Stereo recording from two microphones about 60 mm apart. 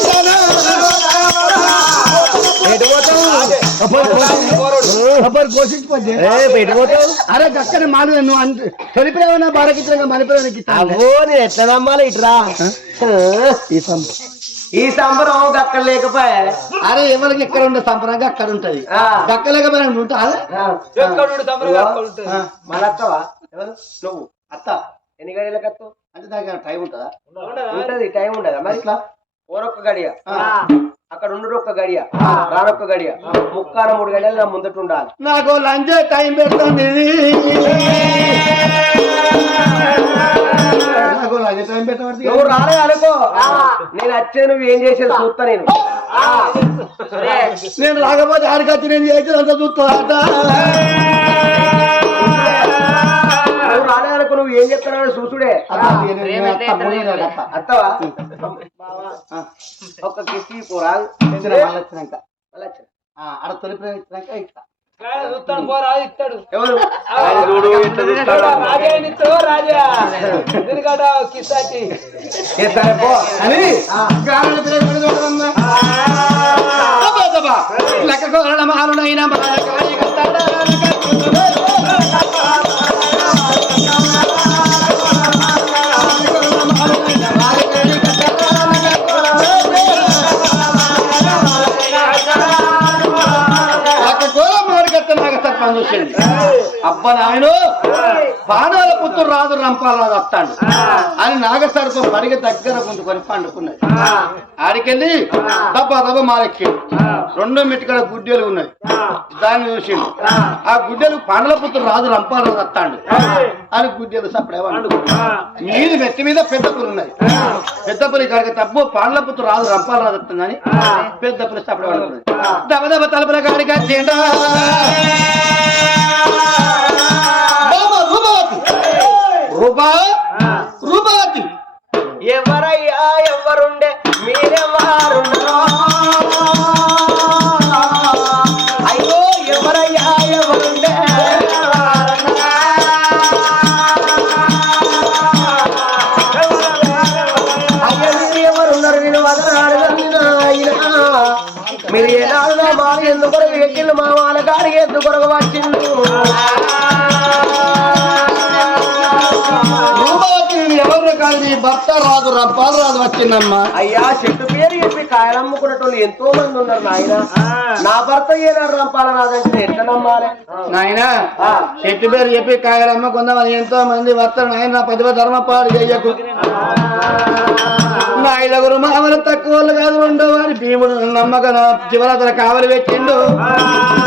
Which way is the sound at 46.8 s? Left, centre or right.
Centre.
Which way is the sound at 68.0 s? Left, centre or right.
Centre.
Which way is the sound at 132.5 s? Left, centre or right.
Right.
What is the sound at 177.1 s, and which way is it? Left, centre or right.
Music, left.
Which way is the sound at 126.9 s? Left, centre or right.
Left.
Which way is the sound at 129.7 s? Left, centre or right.
Right.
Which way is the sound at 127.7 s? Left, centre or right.
Right.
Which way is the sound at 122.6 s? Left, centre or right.
Right.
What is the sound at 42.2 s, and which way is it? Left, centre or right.
Speech, left.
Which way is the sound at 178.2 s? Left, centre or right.
Right.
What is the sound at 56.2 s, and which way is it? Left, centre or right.
Speech, centre.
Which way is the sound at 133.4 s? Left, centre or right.
Right.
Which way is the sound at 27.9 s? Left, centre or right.
Left.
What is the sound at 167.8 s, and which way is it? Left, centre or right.
A man's voice, left.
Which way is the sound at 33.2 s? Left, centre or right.
Centre.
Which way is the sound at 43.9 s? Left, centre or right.
Left.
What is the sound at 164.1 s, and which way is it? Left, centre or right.
A man's voice, left.